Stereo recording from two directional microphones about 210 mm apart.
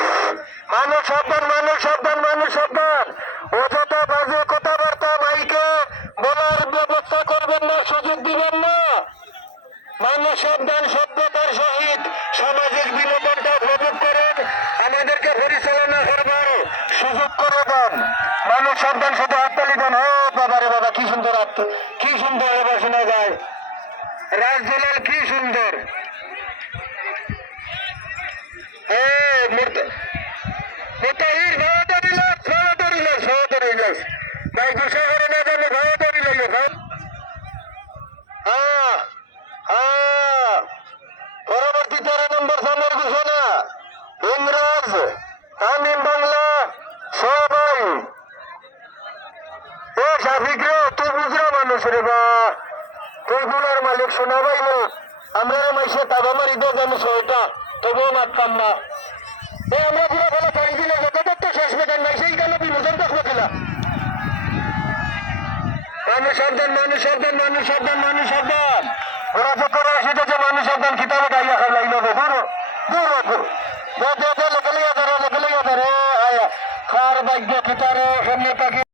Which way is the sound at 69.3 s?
15° left (ahead or behind).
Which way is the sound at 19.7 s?
10° right (ahead or behind).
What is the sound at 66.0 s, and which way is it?
Speech, 50° left (ahead or behind).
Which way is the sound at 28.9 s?
45° right (ahead or behind).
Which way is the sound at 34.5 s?
80° right.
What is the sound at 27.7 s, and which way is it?
Run, 55° right (ahead or behind).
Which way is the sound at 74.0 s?
20° right (ahead or behind).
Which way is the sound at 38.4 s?
20° right (ahead or behind).